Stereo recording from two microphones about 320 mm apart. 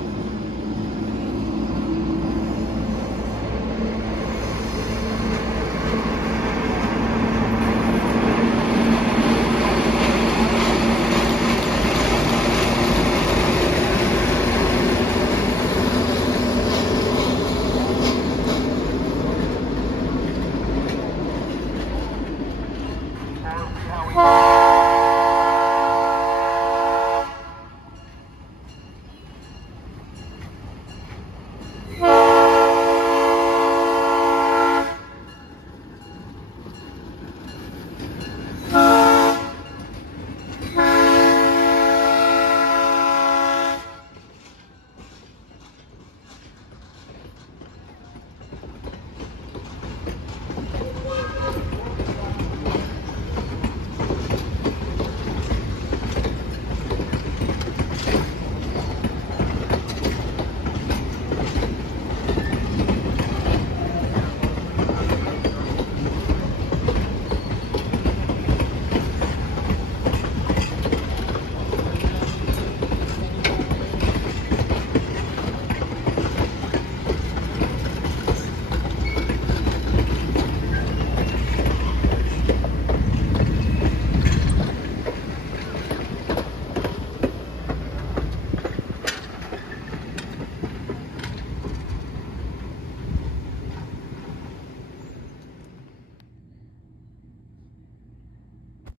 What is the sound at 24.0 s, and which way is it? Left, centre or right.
Train, centre.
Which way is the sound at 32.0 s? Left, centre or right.
Centre.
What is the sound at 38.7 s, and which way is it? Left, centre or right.
Train, centre.